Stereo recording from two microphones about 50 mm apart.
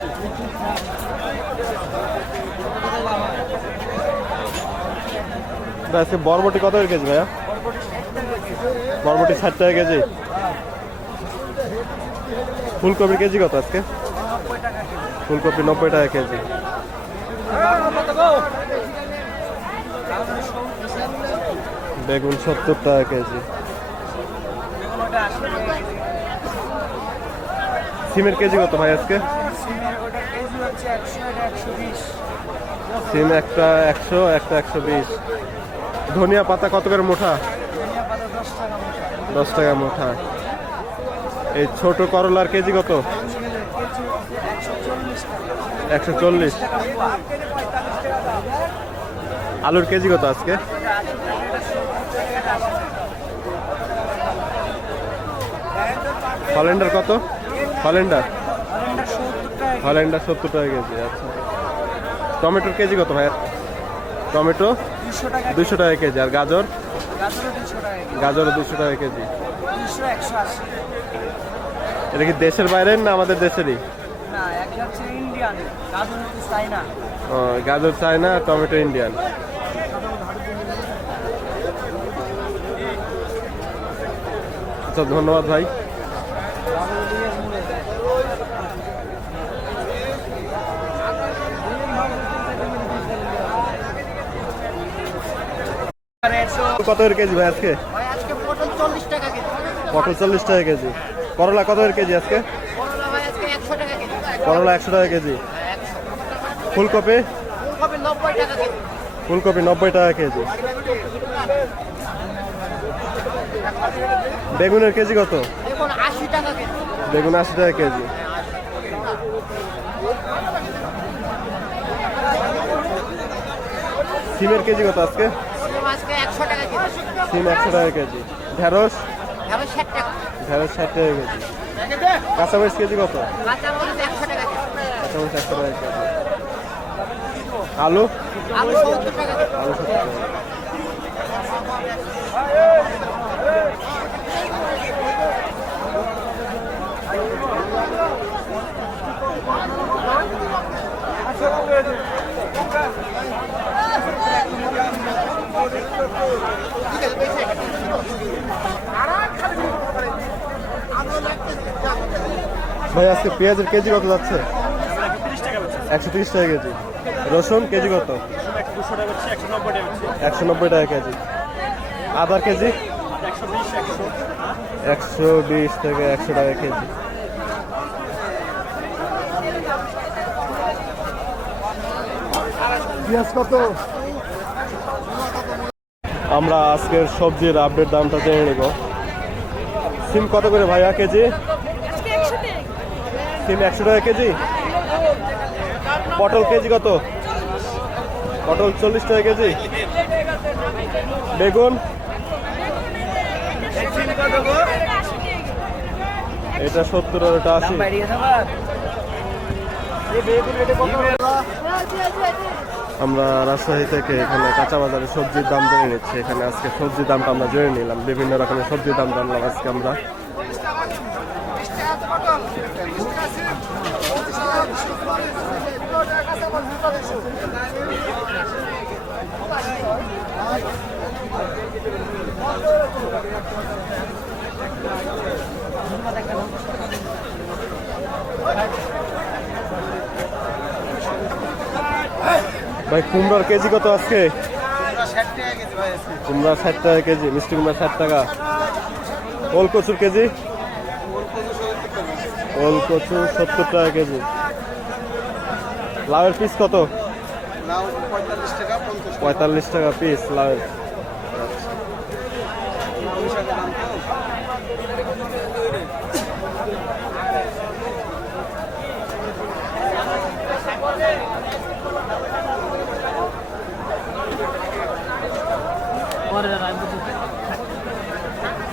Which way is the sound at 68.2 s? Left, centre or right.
Right.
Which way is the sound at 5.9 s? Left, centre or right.
Right.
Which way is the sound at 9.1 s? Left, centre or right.
Right.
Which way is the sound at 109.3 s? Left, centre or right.
Right.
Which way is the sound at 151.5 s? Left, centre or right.
Centre.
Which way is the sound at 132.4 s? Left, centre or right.
Right.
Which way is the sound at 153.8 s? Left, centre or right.
Centre.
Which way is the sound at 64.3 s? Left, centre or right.
Right.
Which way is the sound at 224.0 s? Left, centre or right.
Centre.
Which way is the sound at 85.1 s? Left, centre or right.
Right.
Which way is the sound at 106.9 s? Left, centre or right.
Right.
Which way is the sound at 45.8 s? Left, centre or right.
Centre.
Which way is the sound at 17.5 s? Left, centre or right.
Right.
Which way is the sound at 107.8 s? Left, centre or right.
Centre.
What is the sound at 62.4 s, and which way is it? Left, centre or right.
Speech, right.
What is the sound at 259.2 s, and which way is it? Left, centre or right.
Speech, right.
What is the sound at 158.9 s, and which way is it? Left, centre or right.
Chatter, left.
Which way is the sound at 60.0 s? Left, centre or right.
Right.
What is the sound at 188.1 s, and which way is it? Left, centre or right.
Speech, right.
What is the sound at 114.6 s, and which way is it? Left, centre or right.
Speech, right.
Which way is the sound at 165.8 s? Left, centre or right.
Right.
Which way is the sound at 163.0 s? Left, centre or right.
Right.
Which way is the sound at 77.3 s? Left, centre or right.
Right.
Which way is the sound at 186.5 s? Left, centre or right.
Right.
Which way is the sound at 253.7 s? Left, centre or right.
Right.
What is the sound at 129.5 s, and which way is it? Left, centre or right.
Speech, centre.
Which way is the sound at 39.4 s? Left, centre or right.
Right.